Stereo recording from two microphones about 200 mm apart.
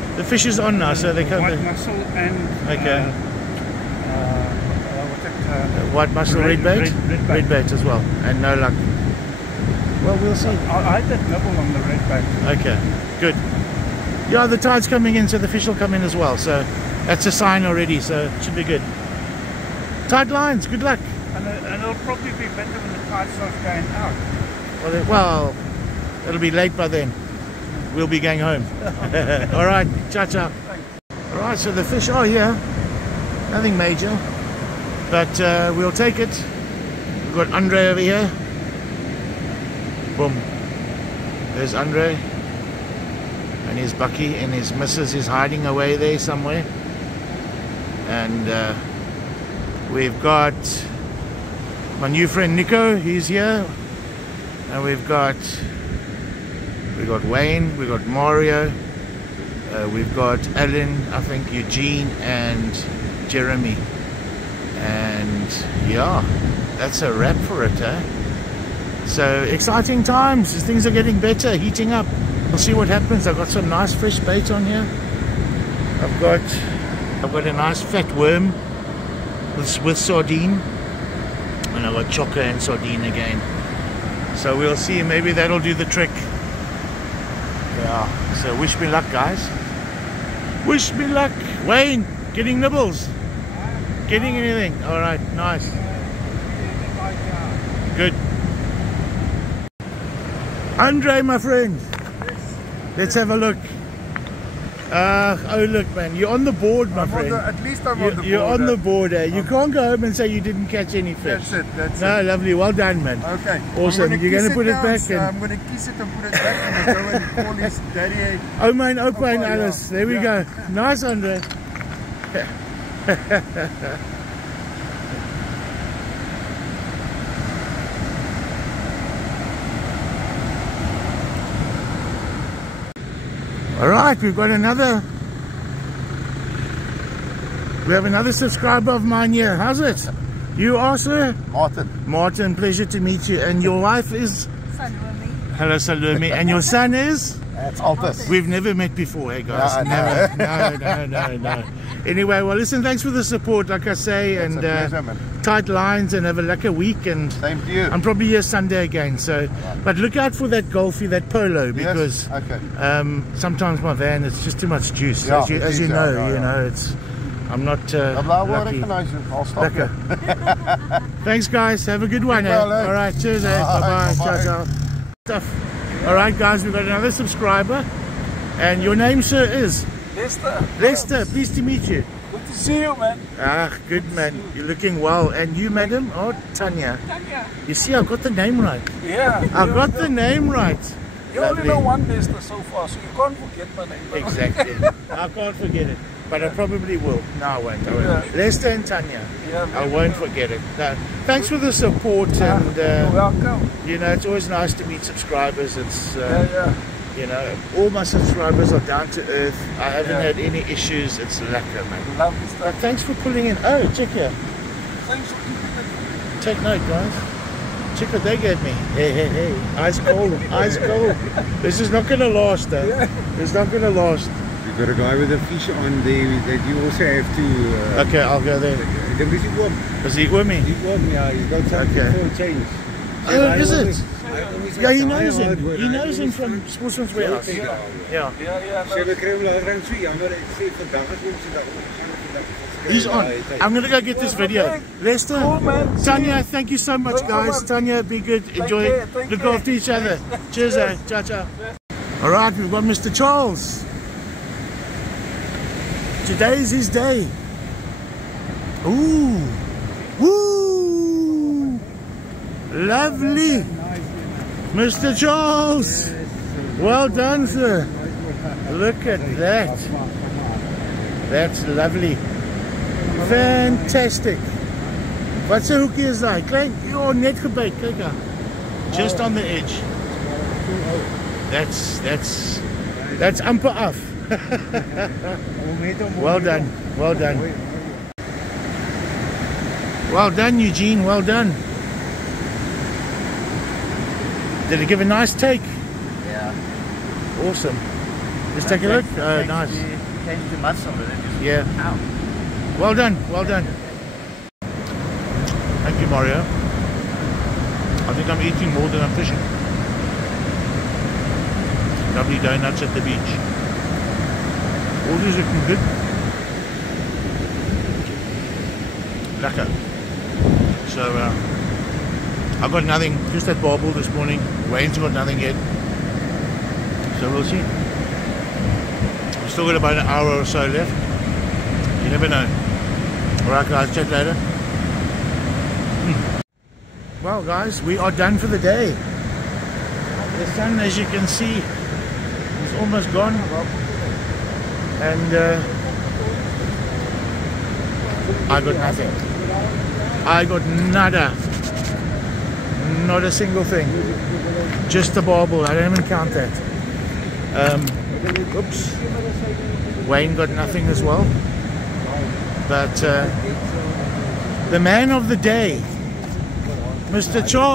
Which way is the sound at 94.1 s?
5° right (ahead or behind).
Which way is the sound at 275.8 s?
15° right (ahead or behind).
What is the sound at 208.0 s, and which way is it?
Speech, 20° right (ahead or behind).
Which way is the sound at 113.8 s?
20° right (ahead or behind).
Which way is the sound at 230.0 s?
10° right (ahead or behind).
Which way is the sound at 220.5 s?
Centre (ahead or behind).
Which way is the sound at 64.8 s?
10° right (ahead or behind).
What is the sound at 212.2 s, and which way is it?
Speech, centre (ahead or behind).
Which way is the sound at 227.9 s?
25° right (ahead or behind).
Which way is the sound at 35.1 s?
Centre (ahead or behind).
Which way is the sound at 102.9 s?
15° right (ahead or behind).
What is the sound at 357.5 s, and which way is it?
Speech, 5° right (ahead or behind).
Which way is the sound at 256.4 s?
10° right (ahead or behind).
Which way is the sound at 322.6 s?
Centre (ahead or behind).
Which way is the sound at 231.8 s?
20° right (ahead or behind).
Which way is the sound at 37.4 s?
5° right (ahead or behind).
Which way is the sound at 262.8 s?
10° right (ahead or behind).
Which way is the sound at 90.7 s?
Centre (ahead or behind).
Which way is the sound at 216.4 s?
5° right (ahead or behind).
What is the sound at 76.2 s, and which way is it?
Speech, 10° right (ahead or behind).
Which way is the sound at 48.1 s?
10° right (ahead or behind).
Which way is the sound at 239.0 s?
70° right (ahead or behind).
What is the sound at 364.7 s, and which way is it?
Speech, centre (ahead or behind).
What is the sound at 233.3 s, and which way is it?
Speech, 25° right (ahead or behind).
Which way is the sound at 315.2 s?
15° right (ahead or behind).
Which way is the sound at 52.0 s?
10° right (ahead or behind).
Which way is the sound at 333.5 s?
5° right (ahead or behind).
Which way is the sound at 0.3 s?
Centre (ahead or behind).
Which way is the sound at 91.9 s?
5° right (ahead or behind).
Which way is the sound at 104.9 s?
5° right (ahead or behind).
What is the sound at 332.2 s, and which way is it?
Speech, centre (ahead or behind).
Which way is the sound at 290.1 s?
5° right (ahead or behind).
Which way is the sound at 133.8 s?
15° right (ahead or behind).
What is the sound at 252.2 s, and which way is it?
Speech, 15° right (ahead or behind).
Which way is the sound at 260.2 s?
15° right (ahead or behind).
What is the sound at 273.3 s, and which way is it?
Speech, 15° right (ahead or behind).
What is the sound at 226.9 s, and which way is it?
Speech, 70° right (ahead or behind).